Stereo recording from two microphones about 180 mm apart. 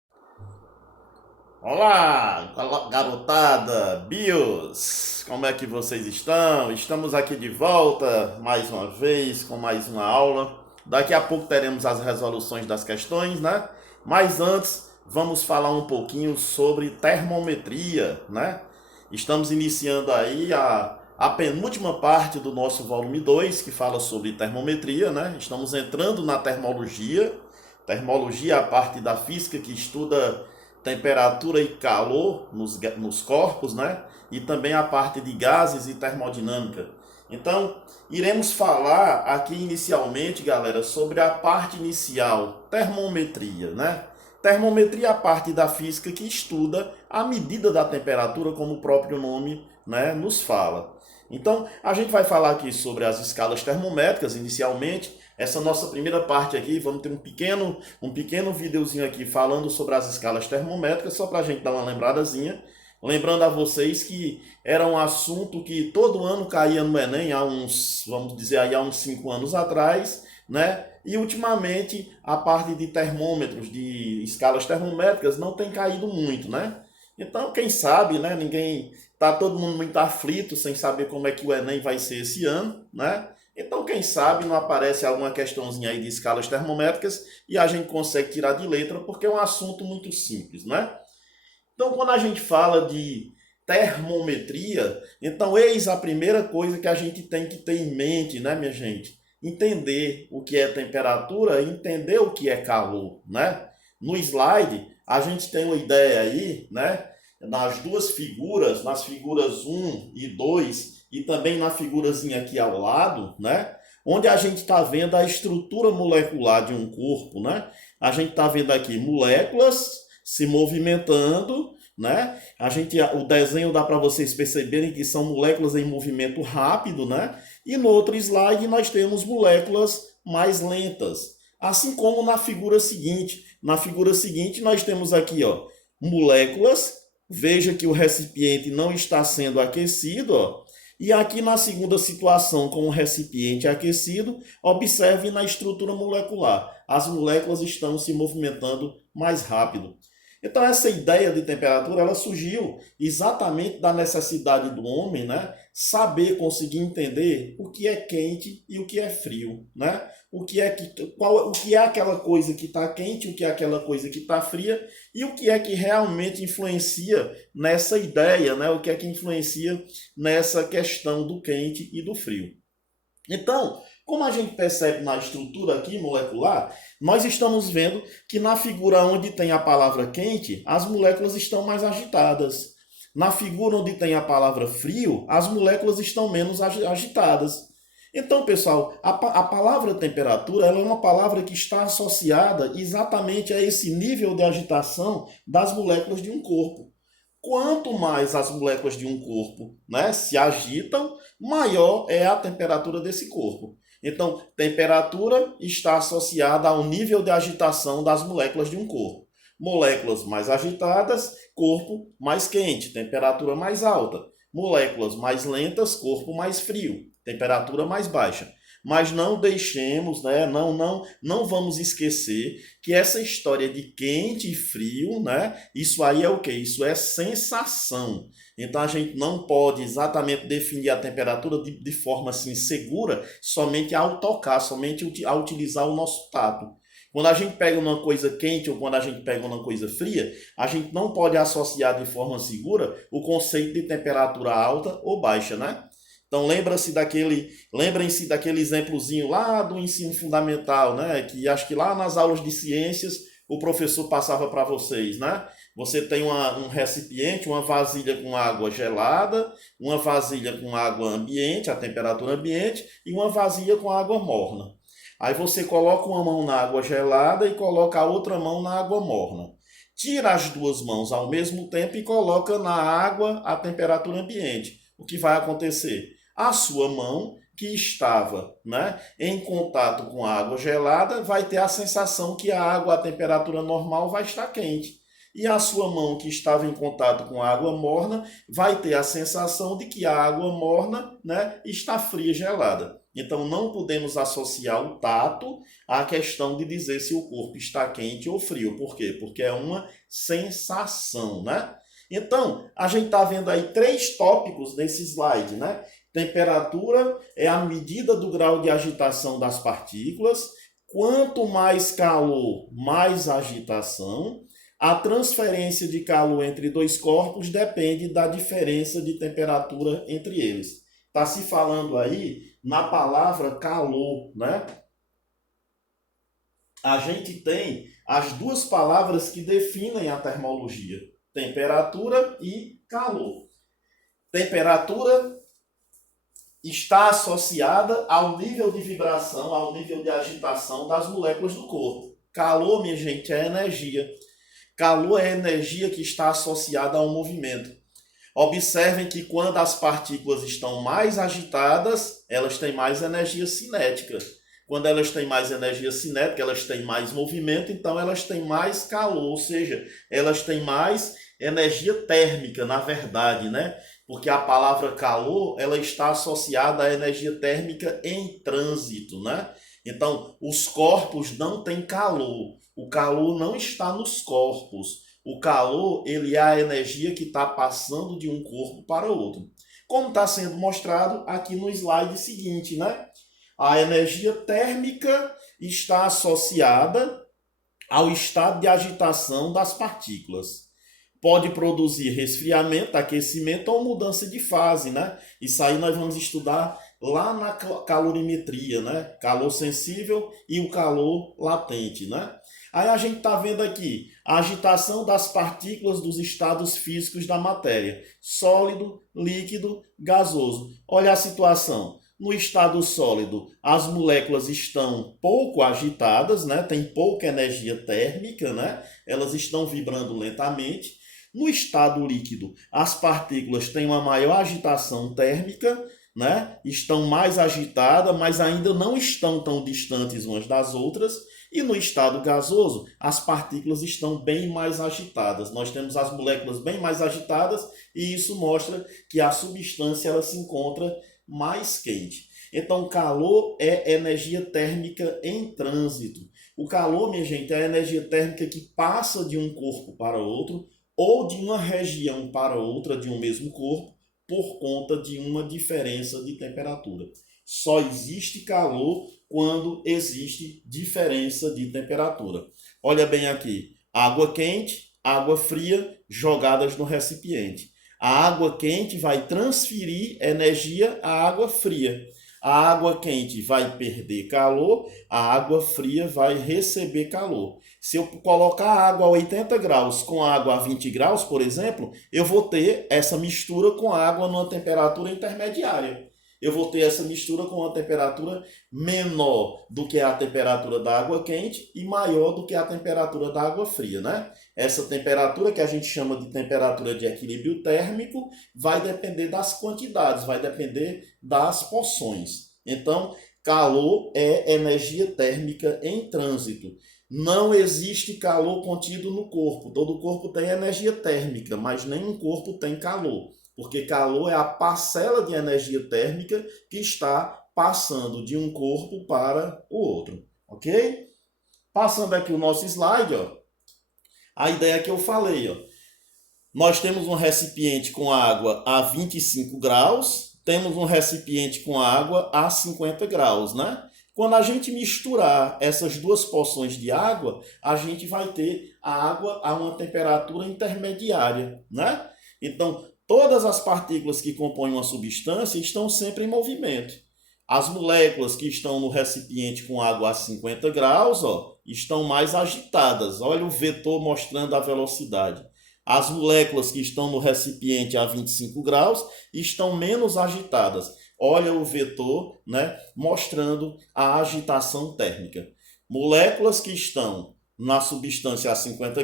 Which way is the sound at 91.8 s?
5° right (ahead or behind).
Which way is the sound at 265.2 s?
5° left (ahead or behind).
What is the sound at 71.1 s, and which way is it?
Speech, 5° right (ahead or behind).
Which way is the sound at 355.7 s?
Centre (ahead or behind).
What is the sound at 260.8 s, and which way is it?
Speech, centre (ahead or behind).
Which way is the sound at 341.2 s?
10° left (ahead or behind).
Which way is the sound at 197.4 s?
10° left (ahead or behind).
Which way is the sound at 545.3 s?
30° right (ahead or behind).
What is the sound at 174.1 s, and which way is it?
Speech, 25° left (ahead or behind).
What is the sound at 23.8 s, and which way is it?
Speech, centre (ahead or behind).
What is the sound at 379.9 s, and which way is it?
Speech, centre (ahead or behind).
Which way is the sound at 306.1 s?
35° left (ahead or behind).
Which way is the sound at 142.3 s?
50° left (ahead or behind).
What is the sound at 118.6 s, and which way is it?
Speech, 50° left (ahead or behind).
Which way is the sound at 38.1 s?
Centre (ahead or behind).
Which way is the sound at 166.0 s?
Centre (ahead or behind).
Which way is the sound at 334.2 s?
10° left (ahead or behind).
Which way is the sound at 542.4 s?
45° right (ahead or behind).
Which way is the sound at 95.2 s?
Centre (ahead or behind).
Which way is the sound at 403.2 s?
50° left (ahead or behind).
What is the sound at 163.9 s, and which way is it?
Speech, 15° left (ahead or behind).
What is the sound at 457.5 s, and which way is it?
Speech, 35° left (ahead or behind).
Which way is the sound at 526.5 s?
35° right (ahead or behind).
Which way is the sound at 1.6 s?
10° right (ahead or behind).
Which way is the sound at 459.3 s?
10° left (ahead or behind).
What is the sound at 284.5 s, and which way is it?
Speech, 5° left (ahead or behind).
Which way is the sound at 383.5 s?
40° left (ahead or behind).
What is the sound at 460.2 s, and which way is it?
A man's voice, 20° right (ahead or behind).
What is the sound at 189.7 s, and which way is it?
Speech, 50° left (ahead or behind).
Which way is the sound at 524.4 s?
35° right (ahead or behind).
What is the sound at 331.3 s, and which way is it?
Speech, 10° right (ahead or behind).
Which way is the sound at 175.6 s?
45° left (ahead or behind).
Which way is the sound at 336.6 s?
Centre (ahead or behind).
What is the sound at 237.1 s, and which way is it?
Speech, 5° left (ahead or behind).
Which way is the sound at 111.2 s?
45° left (ahead or behind).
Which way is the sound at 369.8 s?
Centre (ahead or behind).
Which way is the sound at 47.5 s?
5° right (ahead or behind).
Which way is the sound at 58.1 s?
10° right (ahead or behind).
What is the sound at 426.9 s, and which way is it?
Speech, 55° left (ahead or behind).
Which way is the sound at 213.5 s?
10° left (ahead or behind).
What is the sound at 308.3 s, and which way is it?
Speech, 45° left (ahead or behind).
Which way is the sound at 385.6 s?
45° left (ahead or behind).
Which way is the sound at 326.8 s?
50° left (ahead or behind).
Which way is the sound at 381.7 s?
10° left (ahead or behind).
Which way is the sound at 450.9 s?
40° left (ahead or behind).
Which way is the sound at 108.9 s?
10° left (ahead or behind).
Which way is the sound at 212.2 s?
Centre (ahead or behind).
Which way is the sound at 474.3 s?
40° right (ahead or behind).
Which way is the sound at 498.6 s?
25° right (ahead or behind).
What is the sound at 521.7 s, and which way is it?
Speech, 10° right (ahead or behind).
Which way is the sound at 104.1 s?
10° right (ahead or behind).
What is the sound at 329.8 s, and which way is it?
Speech, 45° left (ahead or behind).